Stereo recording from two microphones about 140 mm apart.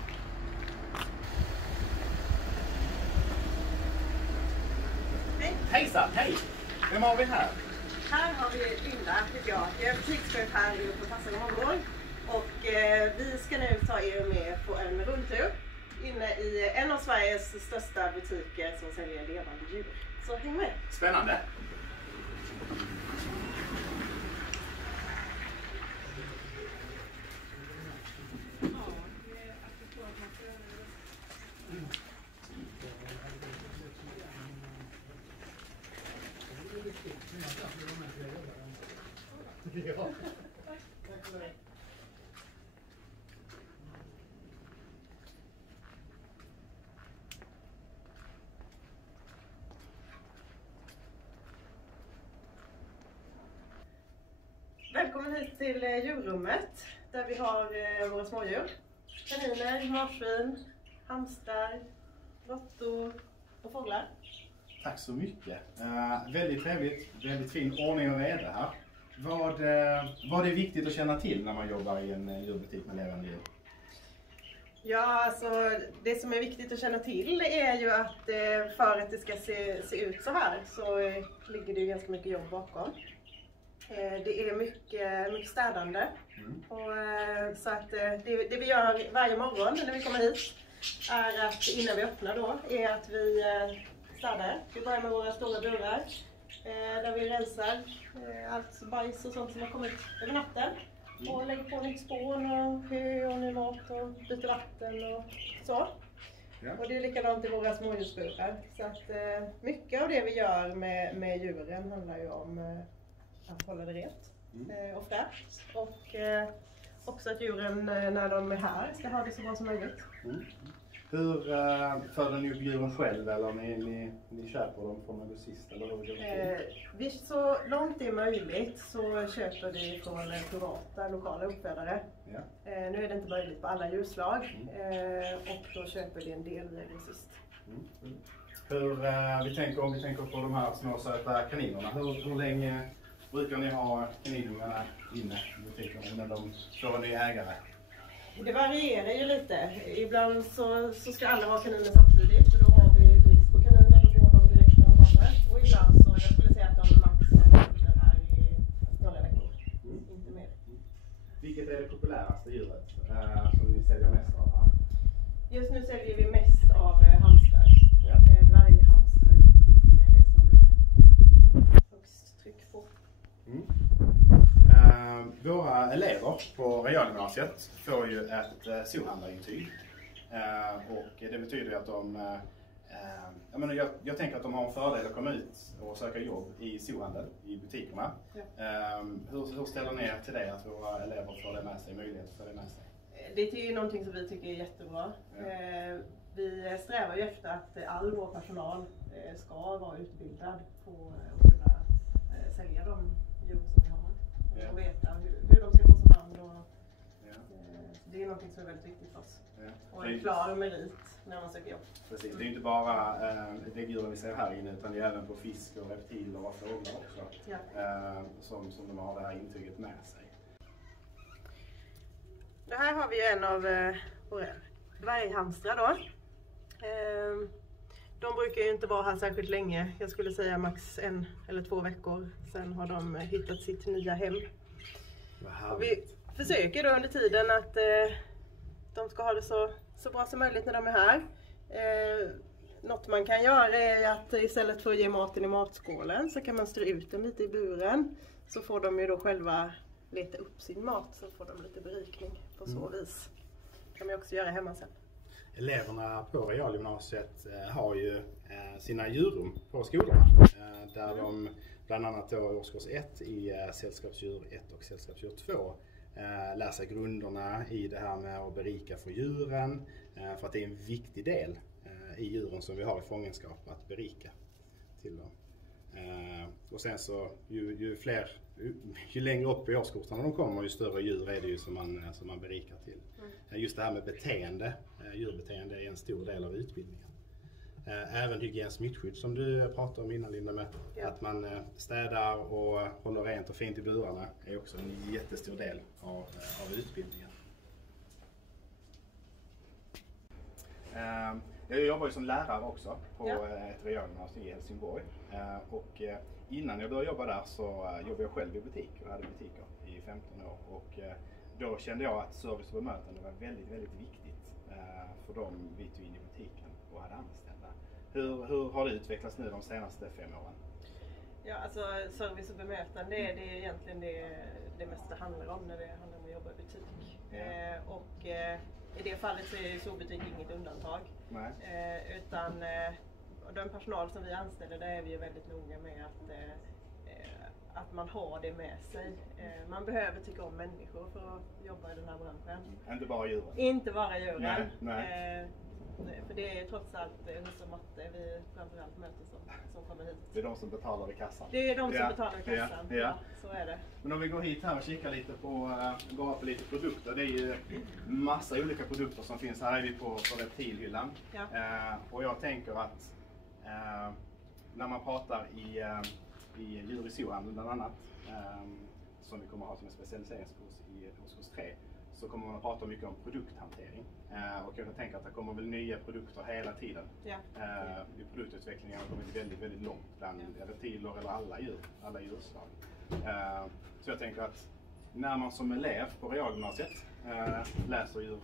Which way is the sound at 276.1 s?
85° left.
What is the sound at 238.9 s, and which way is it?
A woman's voice, 5° left (ahead or behind).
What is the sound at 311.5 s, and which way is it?
A man's voice, 5° left (ahead or behind).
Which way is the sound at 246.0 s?
85° left.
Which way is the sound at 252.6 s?
15° left (ahead or behind).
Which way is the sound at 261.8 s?
90° left.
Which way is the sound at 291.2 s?
60° left (ahead or behind).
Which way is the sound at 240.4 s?
30° left (ahead or behind).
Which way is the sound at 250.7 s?
50° left (ahead or behind).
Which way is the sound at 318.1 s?
10° left (ahead or behind).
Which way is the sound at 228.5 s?
Centre (ahead or behind).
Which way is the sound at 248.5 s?
75° left (ahead or behind).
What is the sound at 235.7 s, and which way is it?
A woman's voice, 15° left (ahead or behind).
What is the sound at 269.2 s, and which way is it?
Speech, 90° left.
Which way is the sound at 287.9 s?
60° left (ahead or behind).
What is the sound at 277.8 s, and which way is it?
Speech, 90° left.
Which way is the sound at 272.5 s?
90° left.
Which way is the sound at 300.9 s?
10° left (ahead or behind).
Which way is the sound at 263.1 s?
90° left.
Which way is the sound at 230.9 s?
5° left (ahead or behind).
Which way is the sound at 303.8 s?
Centre (ahead or behind).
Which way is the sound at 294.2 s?
90° left.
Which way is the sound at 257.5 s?
80° left.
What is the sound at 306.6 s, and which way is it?
A man's voice, 5° left (ahead or behind).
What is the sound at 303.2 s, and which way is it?
A man's voice, 10° right (ahead or behind).